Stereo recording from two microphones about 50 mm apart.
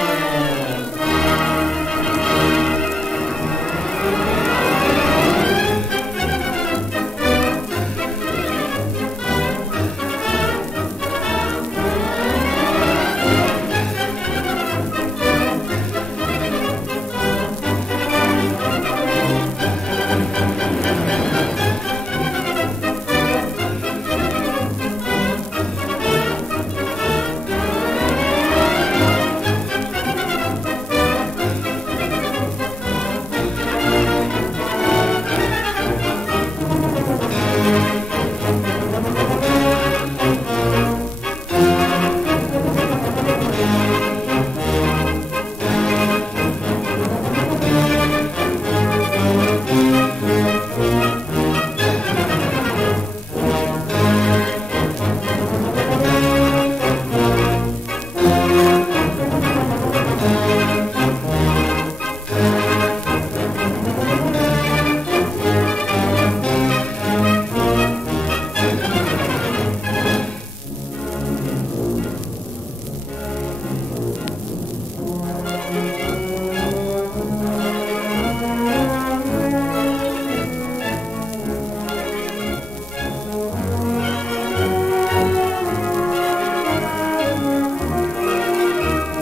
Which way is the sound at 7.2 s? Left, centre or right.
Centre.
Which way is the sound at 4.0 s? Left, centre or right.
Centre.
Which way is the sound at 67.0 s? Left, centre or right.
Centre.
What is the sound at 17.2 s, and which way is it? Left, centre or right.
Music, centre.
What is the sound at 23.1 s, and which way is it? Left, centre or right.
Music, centre.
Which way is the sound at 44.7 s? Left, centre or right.
Centre.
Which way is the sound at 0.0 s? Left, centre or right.
Centre.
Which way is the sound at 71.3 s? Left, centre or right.
Centre.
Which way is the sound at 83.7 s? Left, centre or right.
Centre.